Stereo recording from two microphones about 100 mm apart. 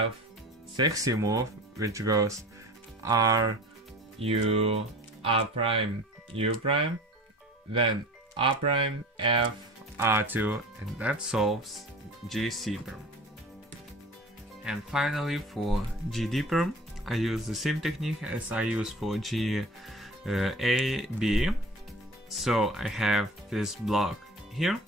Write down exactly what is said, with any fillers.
have sexy move which goes R, U, R prime, U prime, then R prime, F, R two, and that solves G C perm. And finally for G D perm, I use the same technique as I use for G uh, A, B. So I have this block here,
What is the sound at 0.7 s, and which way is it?
Speech, 35° right (ahead or behind).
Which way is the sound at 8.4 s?
60° right (ahead or behind).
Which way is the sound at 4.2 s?
80° right.